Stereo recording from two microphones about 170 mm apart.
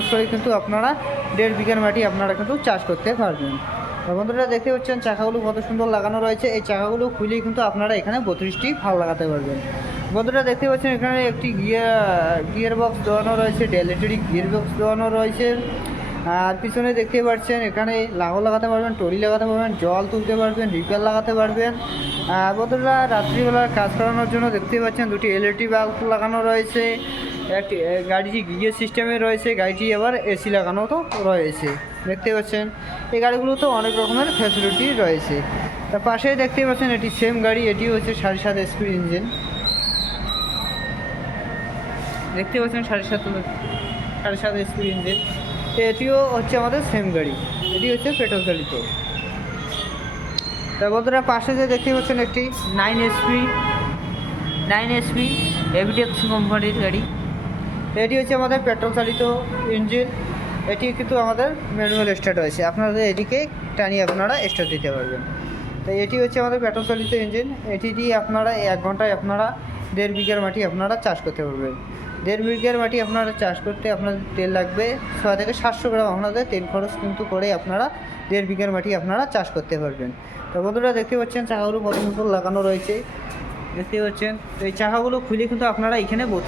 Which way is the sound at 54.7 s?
10° left (ahead or behind).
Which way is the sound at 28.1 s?
10° left (ahead or behind).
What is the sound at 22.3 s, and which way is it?
Speech, 10° left (ahead or behind).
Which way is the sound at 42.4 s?
5° left (ahead or behind).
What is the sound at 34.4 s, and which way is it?
Speech, 15° left (ahead or behind).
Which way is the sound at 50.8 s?
10° left (ahead or behind).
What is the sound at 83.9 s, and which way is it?
Speech, 10° left (ahead or behind).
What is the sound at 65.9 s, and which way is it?
Speech, 15° left (ahead or behind).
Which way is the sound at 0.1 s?
10° left (ahead or behind).